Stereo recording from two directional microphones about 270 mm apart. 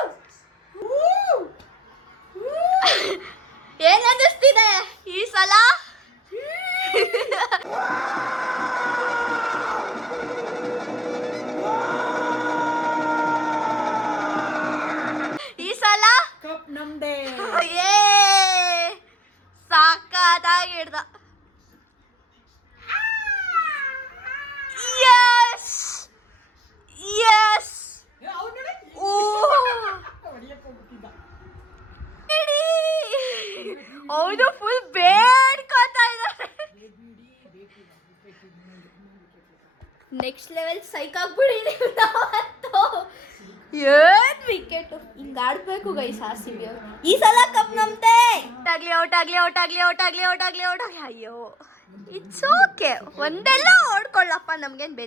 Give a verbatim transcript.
ಏನ್ ಅನ್ನಿಸ್ತಿದೆ ಈ ಸಲ? ಈ ಸಲ ಕಪ್ ನಮ್ದೇ. ಏ ಸಾಕಾದಾಗಿ ಹಿಡ್ದ. ಯಸ್ ಯಸ್ ಹೌದು, ಫುಲ್ ಬೇಡ್ಕೋತಾ ಇದ್ದಾರೆ. ನೆಕ್ಸ್ಟ್ ಲೆವೆಲ್ ಸೈಕ್ ಆಗ್ಬಿಡಿ ನಾವಂತೂ. ಏನ್ ವಿಕೆಟ್ ಹಿಂಗ್ ಆಡ್ಬೇಕು ಗೈಸ್ ಆರ್ ಸಿ ಬಿ ಅವ್ರು. ಈ ಸಲ ಕಪ್ ನಮ್ದೇ. ಆಗ್ಲಿ ಔಟ್ ಆಗ್ಲಿ ಔಟ್ ಆಗ್ಲಿ ಔಟ್ ಆಗ್ಲಿ ಔಟ್ ಆಗ್ಲಿ ಔಟ್ ಆಗ್ಲಿ. ಅಯ್ಯೋ ಇಟ್ಸ್ ಓಕೆ, ಒಂದೆಲ್ಲ ಓಡ್ಕೊಳ್ಳಪ್ಪ, ನಮ್ಗೇನ್ ಬೇರೆ.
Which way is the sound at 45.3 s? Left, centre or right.
Centre.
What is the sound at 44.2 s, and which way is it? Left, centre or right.
A woman's voice, left.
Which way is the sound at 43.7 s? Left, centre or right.
Centre.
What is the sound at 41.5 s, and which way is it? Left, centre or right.
Speech, centre.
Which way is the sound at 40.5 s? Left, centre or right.
Centre.